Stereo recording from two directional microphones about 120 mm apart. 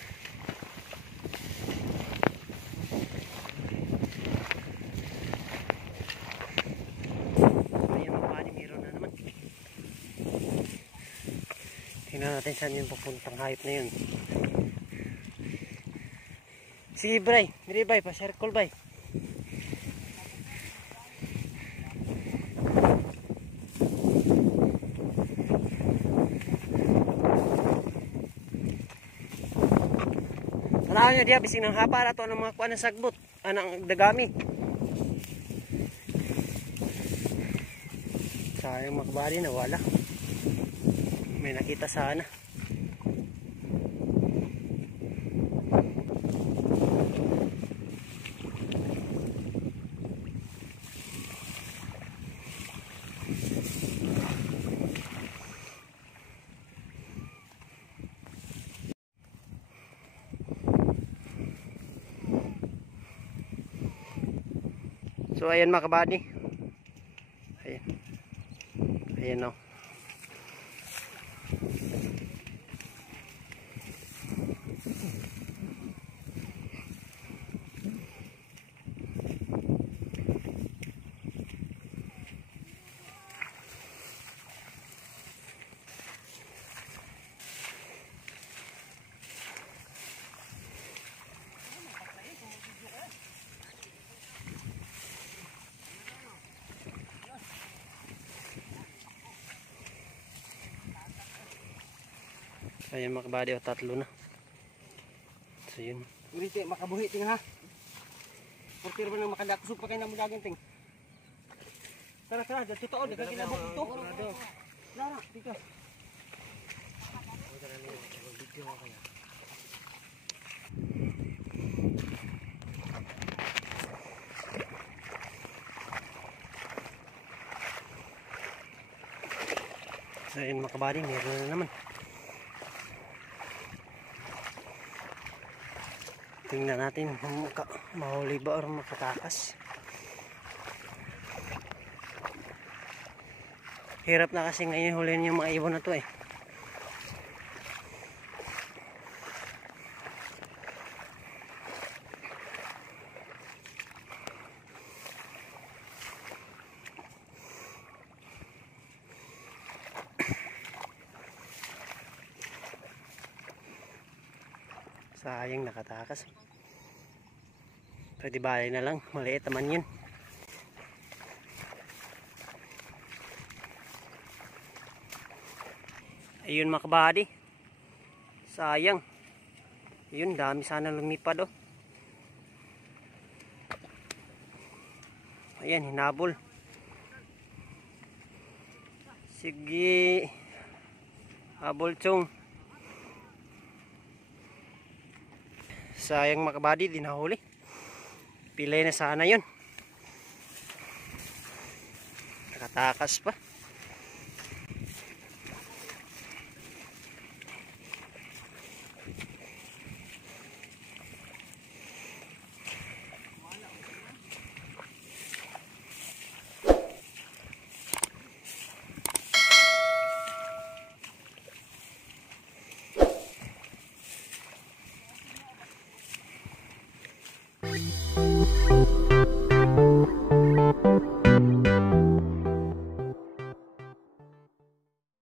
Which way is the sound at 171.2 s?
15° left (ahead or behind).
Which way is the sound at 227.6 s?
10° right (ahead or behind).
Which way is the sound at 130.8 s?
10° left (ahead or behind).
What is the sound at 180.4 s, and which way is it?
Speech, 15° left (ahead or behind).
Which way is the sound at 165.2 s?
10° left (ahead or behind).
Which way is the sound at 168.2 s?
10° left (ahead or behind).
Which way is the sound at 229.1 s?
Centre (ahead or behind).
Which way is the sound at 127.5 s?
5° left (ahead or behind).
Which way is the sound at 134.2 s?
10° left (ahead or behind).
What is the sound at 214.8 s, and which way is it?
Boat, 5° left (ahead or behind).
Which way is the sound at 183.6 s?
Centre (ahead or behind).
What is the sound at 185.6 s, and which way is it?
Speech, 20° left (ahead or behind).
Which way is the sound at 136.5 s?
10° left (ahead or behind).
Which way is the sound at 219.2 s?
Centre (ahead or behind).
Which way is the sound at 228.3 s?
15° left (ahead or behind).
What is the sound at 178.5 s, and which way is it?
Speech, 15° left (ahead or behind).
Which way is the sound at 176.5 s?
10° left (ahead or behind).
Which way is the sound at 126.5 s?
5° left (ahead or behind).